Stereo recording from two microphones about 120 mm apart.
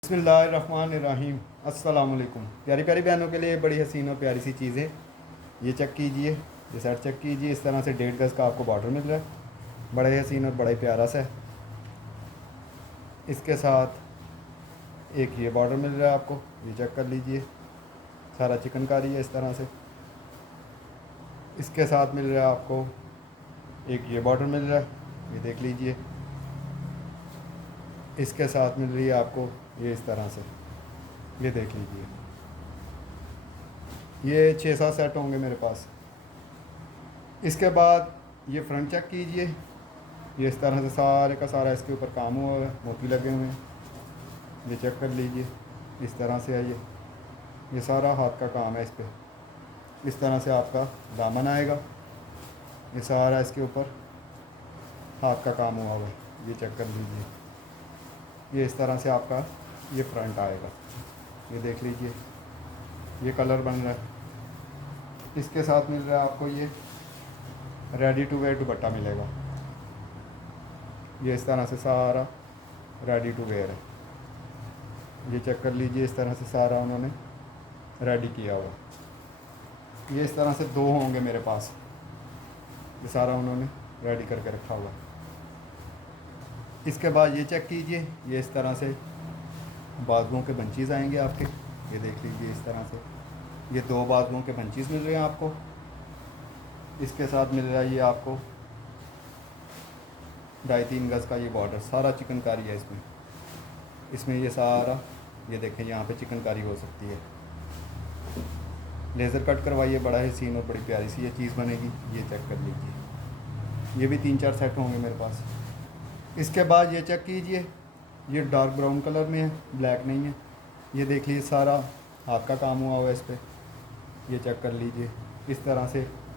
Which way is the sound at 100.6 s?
90° left.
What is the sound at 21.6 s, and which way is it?
Speech, 90° left.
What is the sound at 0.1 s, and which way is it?
A man's voice, 90° left.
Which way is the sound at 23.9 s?
80° left.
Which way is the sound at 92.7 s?
90° left.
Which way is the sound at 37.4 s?
90° left.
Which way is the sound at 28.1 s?
90° left.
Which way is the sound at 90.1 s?
90° left.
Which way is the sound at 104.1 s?
90° left.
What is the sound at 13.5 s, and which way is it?
A man's voice, 90° left.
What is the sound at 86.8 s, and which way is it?
Speech, 90° left.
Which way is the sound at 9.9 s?
90° left.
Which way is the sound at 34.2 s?
90° left.